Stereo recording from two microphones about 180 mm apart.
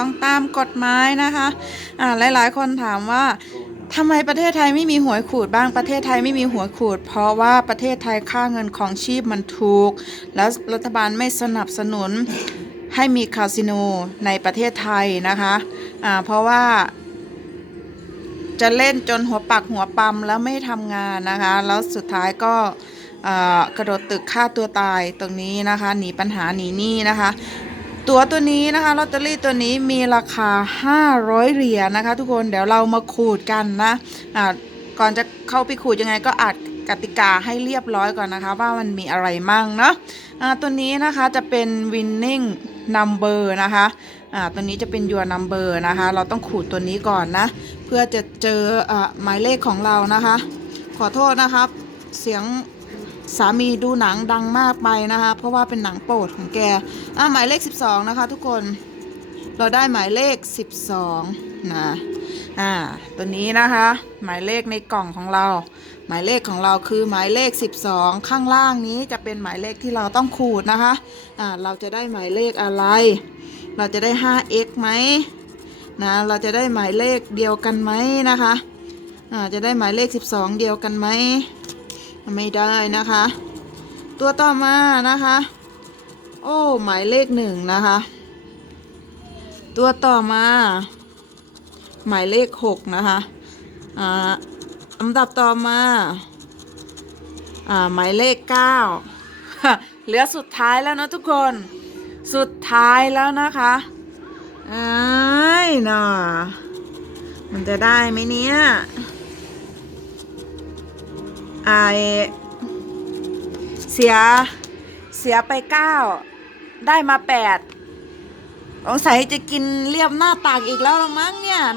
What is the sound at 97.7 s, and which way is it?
Speech, 30° left (ahead or behind).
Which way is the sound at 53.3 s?
35° left (ahead or behind).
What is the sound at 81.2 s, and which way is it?
A woman's voice, 30° left (ahead or behind).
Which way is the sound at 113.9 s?
5° left (ahead or behind).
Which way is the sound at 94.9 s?
30° left (ahead or behind).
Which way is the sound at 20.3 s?
Centre (ahead or behind).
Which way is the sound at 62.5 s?
10° left (ahead or behind).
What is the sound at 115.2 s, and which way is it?
Speech, 15° right (ahead or behind).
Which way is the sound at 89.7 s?
35° left (ahead or behind).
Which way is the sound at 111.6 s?
10° left (ahead or behind).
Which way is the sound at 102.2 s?
10° right (ahead or behind).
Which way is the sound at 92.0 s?
30° left (ahead or behind).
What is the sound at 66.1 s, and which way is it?
A woman's voice, 25° left (ahead or behind).